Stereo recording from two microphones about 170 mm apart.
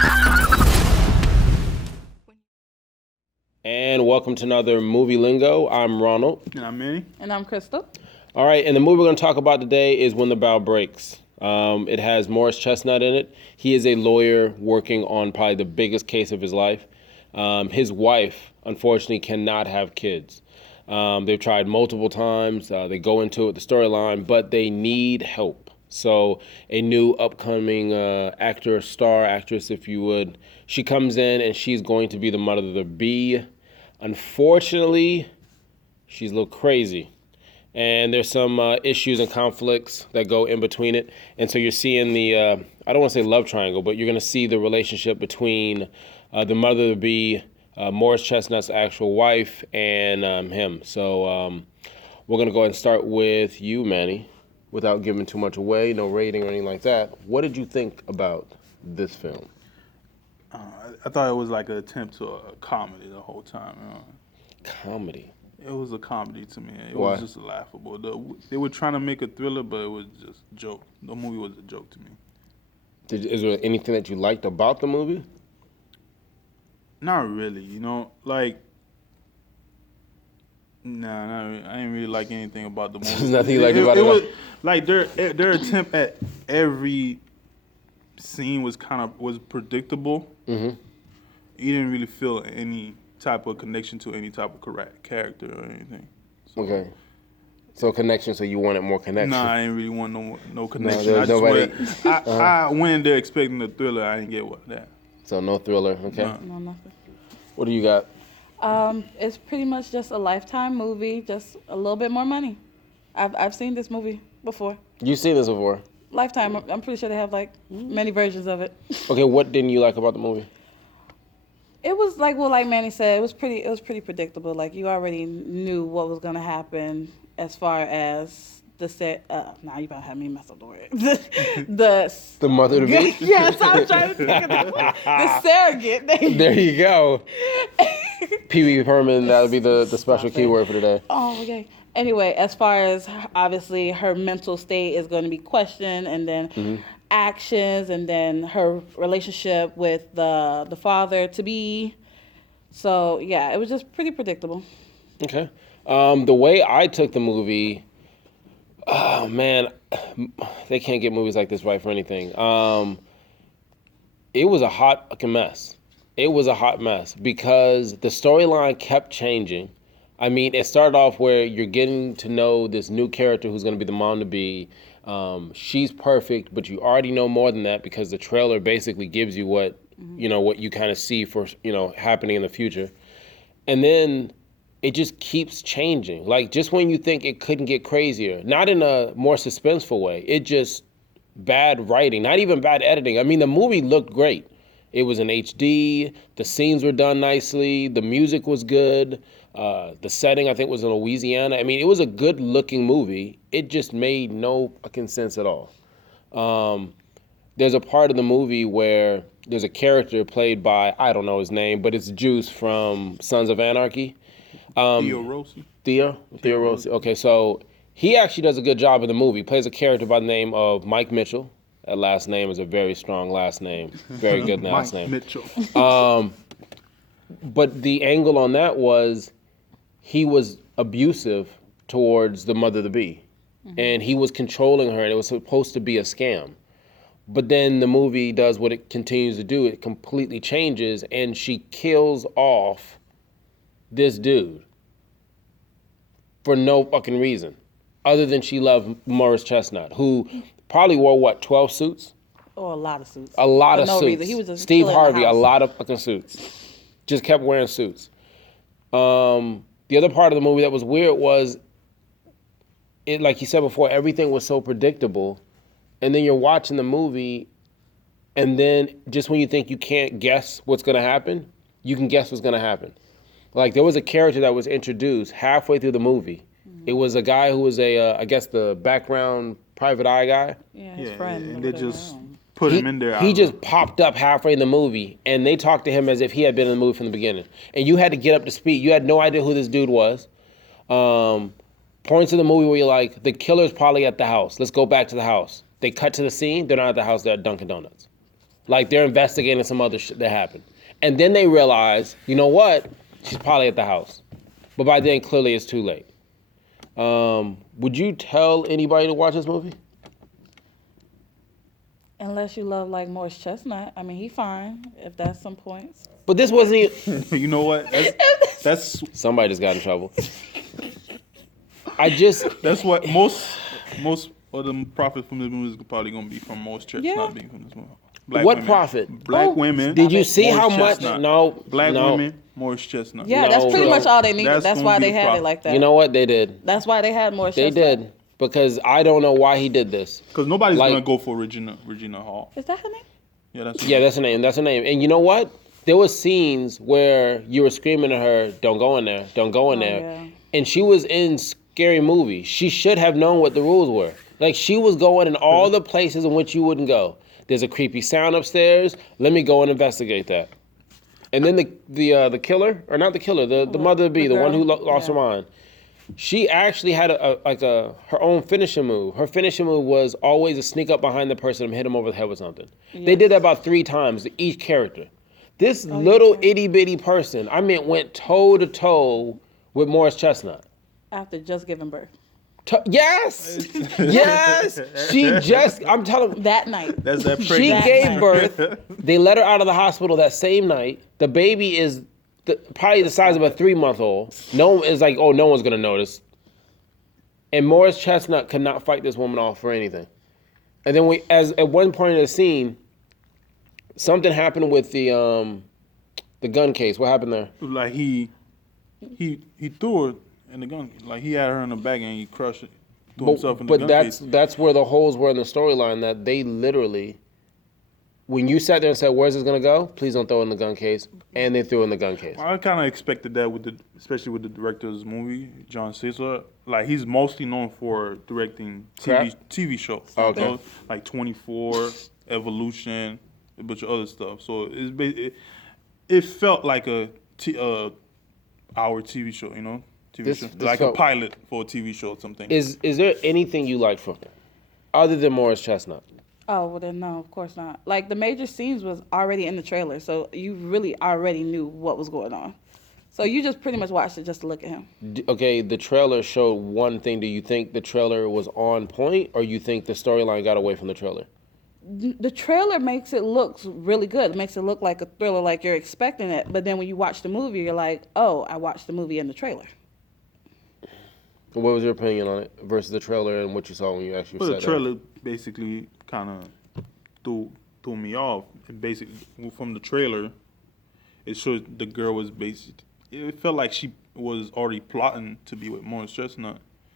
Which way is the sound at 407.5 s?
30° left (ahead or behind).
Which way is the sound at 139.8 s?
35° left (ahead or behind).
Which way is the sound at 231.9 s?
40° left (ahead or behind).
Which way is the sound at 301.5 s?
40° left (ahead or behind).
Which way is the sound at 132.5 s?
45° left (ahead or behind).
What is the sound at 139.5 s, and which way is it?
Speech, 45° left (ahead or behind).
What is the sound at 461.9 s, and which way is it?
Speech, 30° left (ahead or behind).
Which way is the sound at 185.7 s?
35° left (ahead or behind).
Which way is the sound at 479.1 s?
40° left (ahead or behind).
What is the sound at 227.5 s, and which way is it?
Speech, 35° left (ahead or behind).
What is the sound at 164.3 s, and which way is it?
Speech, 35° left (ahead or behind).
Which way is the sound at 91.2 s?
30° left (ahead or behind).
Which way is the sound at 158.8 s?
35° left (ahead or behind).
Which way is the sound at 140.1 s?
45° left (ahead or behind).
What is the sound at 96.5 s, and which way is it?
Speech, 45° left (ahead or behind).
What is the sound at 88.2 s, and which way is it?
Speech, 25° left (ahead or behind).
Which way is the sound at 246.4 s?
40° left (ahead or behind).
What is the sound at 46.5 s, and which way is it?
Speech, 35° left (ahead or behind).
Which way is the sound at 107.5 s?
45° left (ahead or behind).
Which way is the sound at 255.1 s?
35° left (ahead or behind).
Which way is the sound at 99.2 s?
30° left (ahead or behind).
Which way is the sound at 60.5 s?
25° left (ahead or behind).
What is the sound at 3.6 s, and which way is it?
Speech, 35° left (ahead or behind).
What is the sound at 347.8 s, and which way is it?
Speech, 40° left (ahead or behind).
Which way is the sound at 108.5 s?
30° left (ahead or behind).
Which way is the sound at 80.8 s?
30° left (ahead or behind).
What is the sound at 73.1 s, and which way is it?
Speech, 40° left (ahead or behind).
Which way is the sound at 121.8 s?
30° left (ahead or behind).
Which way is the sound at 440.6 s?
40° left (ahead or behind).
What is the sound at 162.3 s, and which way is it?
Speech, 35° left (ahead or behind).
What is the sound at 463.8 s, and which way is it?
Speech, 30° left (ahead or behind).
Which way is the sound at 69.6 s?
30° left (ahead or behind).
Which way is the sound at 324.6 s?
30° left (ahead or behind).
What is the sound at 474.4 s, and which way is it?
Speech, 25° left (ahead or behind).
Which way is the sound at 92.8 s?
30° left (ahead or behind).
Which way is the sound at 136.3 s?
40° left (ahead or behind).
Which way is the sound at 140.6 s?
30° left (ahead or behind).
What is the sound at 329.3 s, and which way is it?
A man's voice, 30° left (ahead or behind).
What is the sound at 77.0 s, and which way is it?
Speech, 25° left (ahead or behind).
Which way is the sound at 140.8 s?
40° left (ahead or behind).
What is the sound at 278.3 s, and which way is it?
Speech, 45° left (ahead or behind).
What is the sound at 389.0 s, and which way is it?
Speech, 40° left (ahead or behind).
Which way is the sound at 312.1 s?
30° left (ahead or behind).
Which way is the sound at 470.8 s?
40° left (ahead or behind).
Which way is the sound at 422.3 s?
30° left (ahead or behind).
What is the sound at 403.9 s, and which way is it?
A man's voice, 40° left (ahead or behind).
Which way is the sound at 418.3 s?
50° left (ahead or behind).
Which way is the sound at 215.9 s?
45° left (ahead or behind).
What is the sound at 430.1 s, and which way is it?
Speech, 50° left (ahead or behind).